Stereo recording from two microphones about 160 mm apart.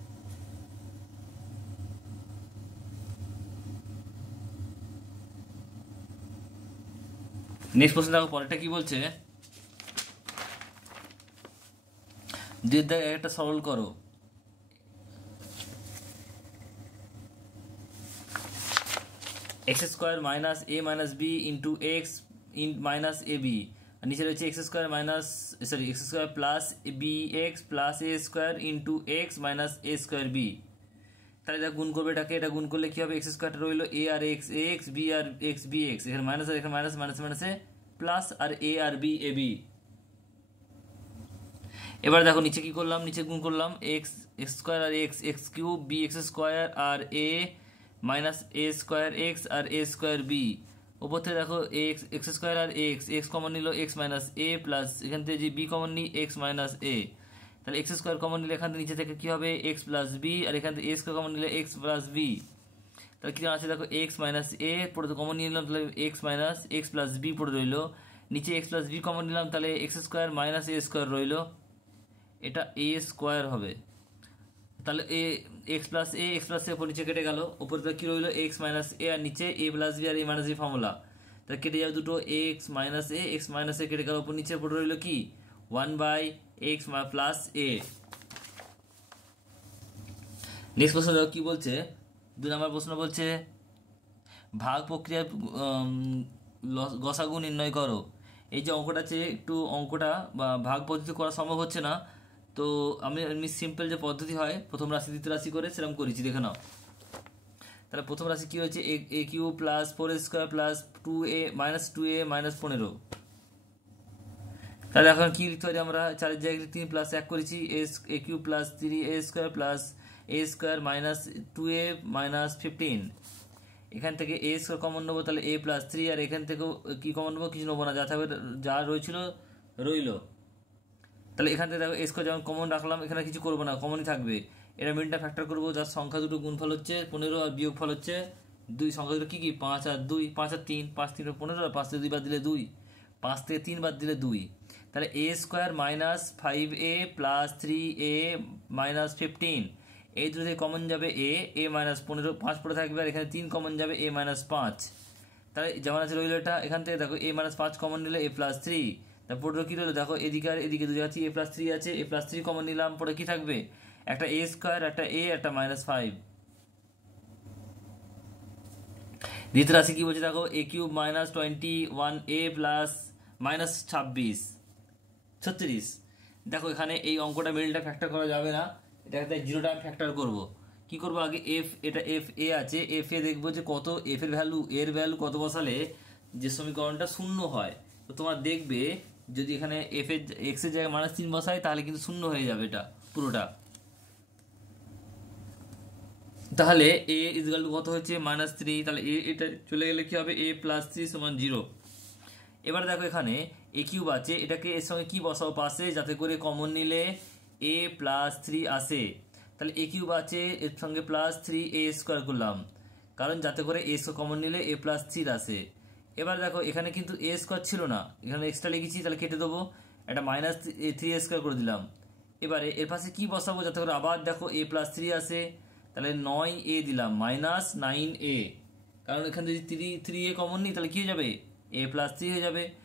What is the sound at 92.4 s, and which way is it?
A man's voice, 5° right (ahead or behind).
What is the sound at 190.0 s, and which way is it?
Speech, centre (ahead or behind).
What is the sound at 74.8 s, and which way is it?
Speech, 10° left (ahead or behind).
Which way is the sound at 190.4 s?
15° right (ahead or behind).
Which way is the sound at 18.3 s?
5° right (ahead or behind).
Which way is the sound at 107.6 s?
20° left (ahead or behind).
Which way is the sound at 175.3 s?
20° left (ahead or behind).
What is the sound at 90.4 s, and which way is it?
Speech, 25° left (ahead or behind).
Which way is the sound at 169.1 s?
10° left (ahead or behind).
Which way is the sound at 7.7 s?
5° left (ahead or behind).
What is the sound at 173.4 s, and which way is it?
Speech, centre (ahead or behind).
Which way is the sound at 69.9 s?
10° left (ahead or behind).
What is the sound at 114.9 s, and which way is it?
Speech, 10° left (ahead or behind).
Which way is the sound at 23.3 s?
15° left (ahead or behind).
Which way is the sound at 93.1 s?
5° right (ahead or behind).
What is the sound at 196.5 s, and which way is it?
Speech, 25° left (ahead or behind).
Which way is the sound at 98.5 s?
20° left (ahead or behind).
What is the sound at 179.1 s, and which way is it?
A man's voice, 15° left (ahead or behind).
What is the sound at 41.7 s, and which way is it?
A man's voice, 5° left (ahead or behind).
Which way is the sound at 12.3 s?
5° left (ahead or behind).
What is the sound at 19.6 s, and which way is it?
Speech, 10° left (ahead or behind).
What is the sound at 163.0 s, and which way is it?
A man's voice, 10° left (ahead or behind).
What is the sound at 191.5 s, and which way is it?
Speech, 10° right (ahead or behind).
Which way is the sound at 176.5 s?
10° left (ahead or behind).